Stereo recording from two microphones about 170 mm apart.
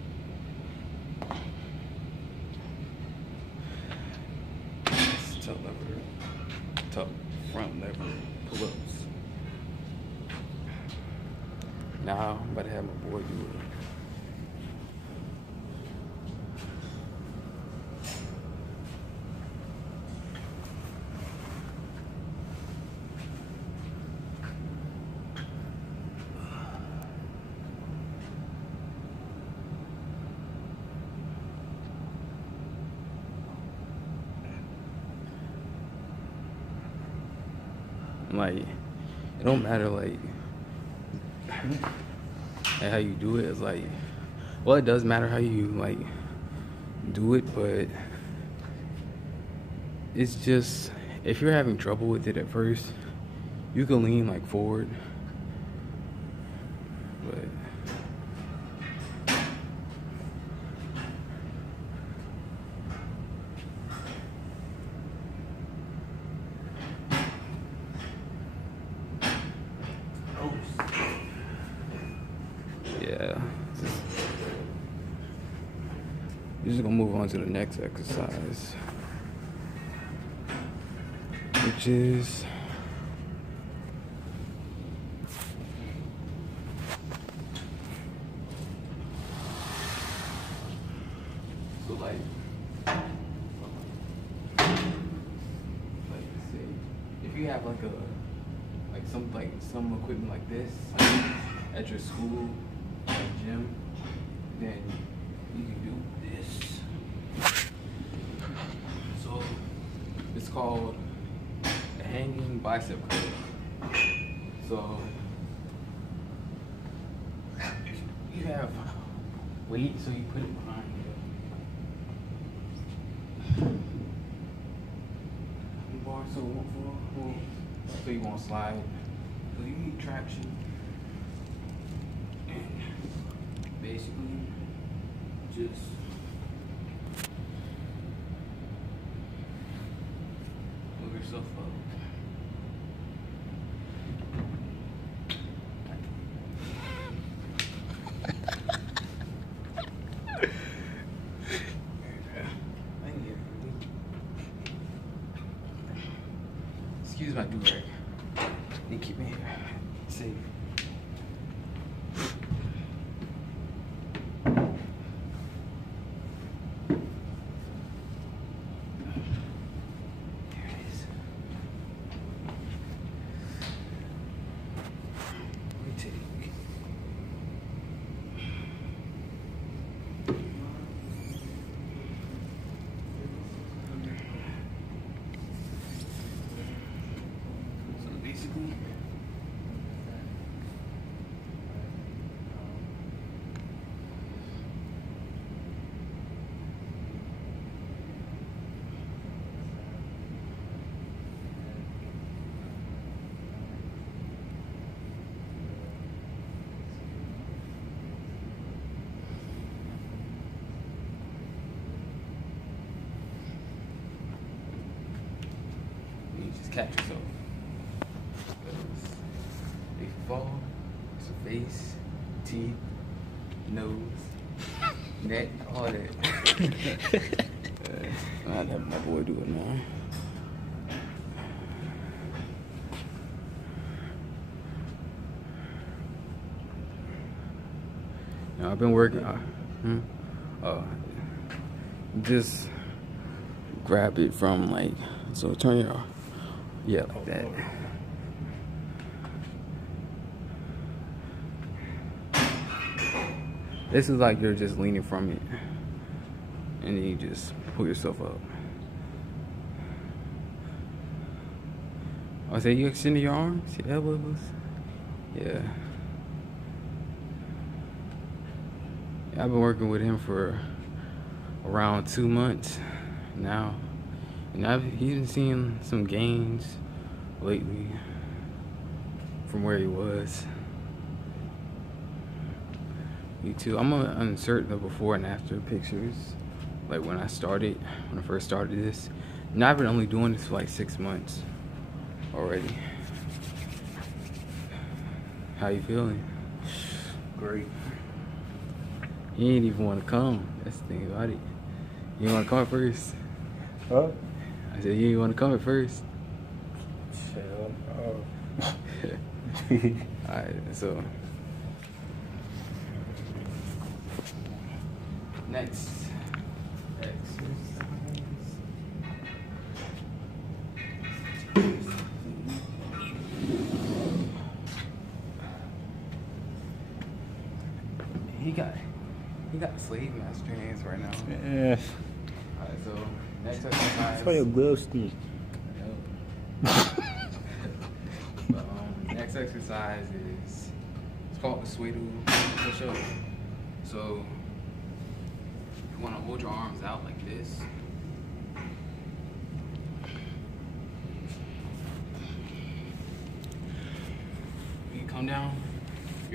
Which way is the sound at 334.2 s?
15° right (ahead or behind).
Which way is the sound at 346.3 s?
5° right (ahead or behind).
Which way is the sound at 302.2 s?
5° right (ahead or behind).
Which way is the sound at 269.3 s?
5° right (ahead or behind).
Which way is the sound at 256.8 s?
10° right (ahead or behind).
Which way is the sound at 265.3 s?
5° right (ahead or behind).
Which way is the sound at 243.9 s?
30° right (ahead or behind).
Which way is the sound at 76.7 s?
5° left (ahead or behind).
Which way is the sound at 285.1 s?
5° right (ahead or behind).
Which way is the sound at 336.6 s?
Centre (ahead or behind).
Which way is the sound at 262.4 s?
10° right (ahead or behind).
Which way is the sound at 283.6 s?
5° right (ahead or behind).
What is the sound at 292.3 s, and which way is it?
Speech, centre (ahead or behind).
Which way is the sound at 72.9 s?
5° left (ahead or behind).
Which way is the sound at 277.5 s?
10° right (ahead or behind).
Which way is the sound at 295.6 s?
5° right (ahead or behind).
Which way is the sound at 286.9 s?
5° right (ahead or behind).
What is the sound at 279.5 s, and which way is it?
Speech, 10° right (ahead or behind).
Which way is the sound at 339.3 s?
5° right (ahead or behind).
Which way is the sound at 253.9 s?
15° right (ahead or behind).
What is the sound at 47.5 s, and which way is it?
Speech, 5° left (ahead or behind).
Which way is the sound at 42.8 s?
Centre (ahead or behind).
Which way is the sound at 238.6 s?
5° right (ahead or behind).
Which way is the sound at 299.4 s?
Centre (ahead or behind).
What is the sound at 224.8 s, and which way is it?
Speech, 5° right (ahead or behind).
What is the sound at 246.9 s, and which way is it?
Speech, 20° right (ahead or behind).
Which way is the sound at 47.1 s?
Centre (ahead or behind).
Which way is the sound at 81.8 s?
5° left (ahead or behind).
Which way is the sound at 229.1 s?
60° right (ahead or behind).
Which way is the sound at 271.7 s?
10° right (ahead or behind).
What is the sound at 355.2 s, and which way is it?
A man's voice, centre (ahead or behind).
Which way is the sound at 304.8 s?
Centre (ahead or behind).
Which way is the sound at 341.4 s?
Centre (ahead or behind).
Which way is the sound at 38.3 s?
5° right (ahead or behind).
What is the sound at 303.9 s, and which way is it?
Speech, 15° right (ahead or behind).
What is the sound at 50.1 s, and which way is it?
A man's voice, 5° left (ahead or behind).